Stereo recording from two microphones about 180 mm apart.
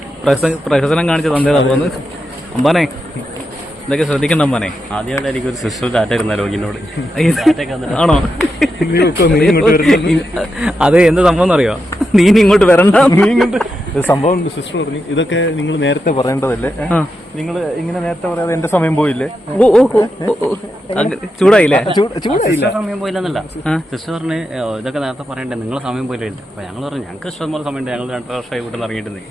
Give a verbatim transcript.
പ്രഹസനം കാണിച്ച് തന്നേതാ പോകുന്നത്. അമ്പാനെ ഇതൊക്കെ ശ്രദ്ധിക്കണ്ട അമ്പാനെ. ആദ്യമായിട്ട് എനിക്കൊരു സിസ്റ്റർ ഡാറ്റ ഇരുന്ന രോഗിനോട് ആണോ? അതെ, എന്ത് സംഭവം എന്നറിയോ? നീ ഇങ്ങോട്ട് വരണ്ട സംഭവം. സിസ്റ്റർ പറഞ്ഞു ഇതൊക്കെ നിങ്ങൾ നേരത്തെ പറയേണ്ടതല്ലേ, നിങ്ങൾ ഇങ്ങനെ നേരത്തെ പറയാതെ എന്റെ സമയം പോയില്ലേ? ഓ ഓ ചൂടായില്ലേ? ചൂടായില്ല, സമയം പോയില്ലെന്നല്ല സിസ്റ്റർ പറഞ്ഞ് ഇതൊക്കെ നേരത്തെ പറയണ്ടേ, നിങ്ങളെ സമയം പോയില്ല. അപ്പൊ ഞങ്ങൾ പറഞ്ഞു ഞങ്ങൾക്ക് ഇഷ്ടംപോലെ സമയം ഉണ്ട്, ഞങ്ങൾ രണ്ടര വർഷമായി വീട്ടിൽ ഇറങ്ങിയിട്ടുണ്ട്.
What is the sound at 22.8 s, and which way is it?
Speech, centre (ahead or behind).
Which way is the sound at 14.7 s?
90° left.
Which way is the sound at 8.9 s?
65° left (ahead or behind).